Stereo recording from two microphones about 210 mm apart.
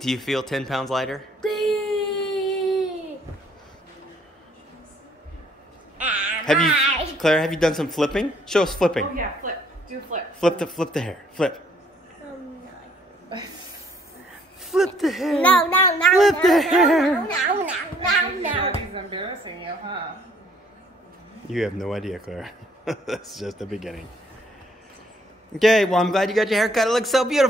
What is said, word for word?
Do you feel ten pounds lighter? Have you, Claire, have you done some flipping? Show us flipping. Oh yeah, flip. Do a flip. Flip the, flip the hair. Flip. Um, no. Flip the hair. No, no, no, flip no, the no, hair. no, no, no, no, no. He's embarrassing you, huh? You have no idea, Claire. That's just the beginning. Okay, well, I'm glad you got your hair cut. It looks so beautiful.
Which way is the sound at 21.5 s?
Centre (ahead or behind).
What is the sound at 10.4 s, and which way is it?
Speech, centre (ahead or behind).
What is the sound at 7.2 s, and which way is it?
Speech, centre (ahead or behind).